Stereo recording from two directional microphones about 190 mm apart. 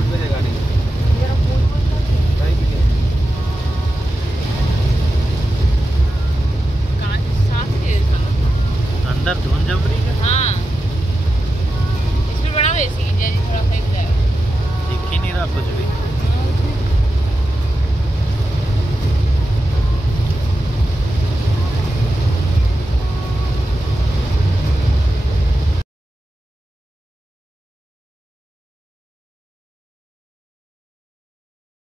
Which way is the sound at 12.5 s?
40° left (ahead or behind).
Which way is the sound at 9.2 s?
5° left (ahead or behind).